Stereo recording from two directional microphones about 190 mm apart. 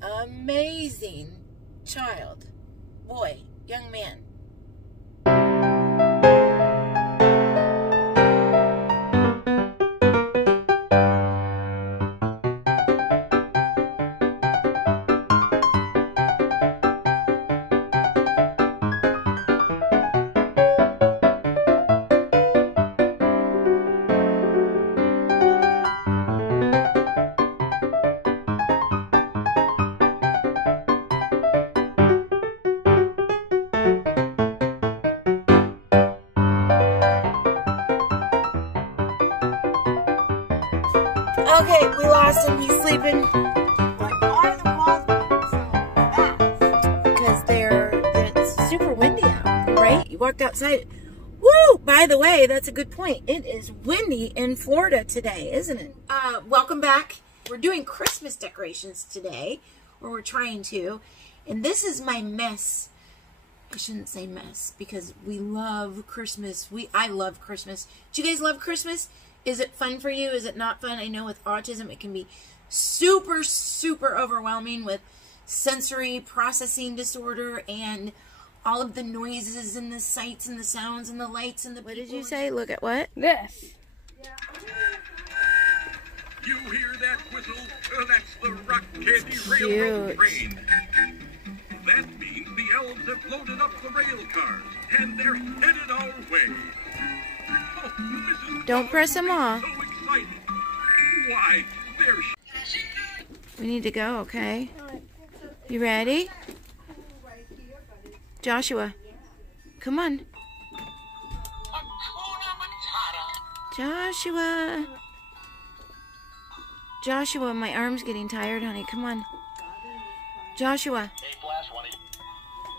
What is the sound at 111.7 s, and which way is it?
Music, 25° right (ahead or behind).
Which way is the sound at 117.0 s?
Centre (ahead or behind).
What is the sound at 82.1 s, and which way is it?
A woman's voice, centre (ahead or behind).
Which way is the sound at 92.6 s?
40° right (ahead or behind).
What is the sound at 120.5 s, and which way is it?
Speech, centre (ahead or behind).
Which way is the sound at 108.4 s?
Centre (ahead or behind).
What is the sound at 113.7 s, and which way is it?
Speech, centre (ahead or behind).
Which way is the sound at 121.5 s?
25° right (ahead or behind).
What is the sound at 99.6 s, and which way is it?
Music, 35° right (ahead or behind).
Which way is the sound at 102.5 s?
25° right (ahead or behind).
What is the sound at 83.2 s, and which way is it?
Speech, 15° left (ahead or behind).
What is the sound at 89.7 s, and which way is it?
Speech, 5° right (ahead or behind).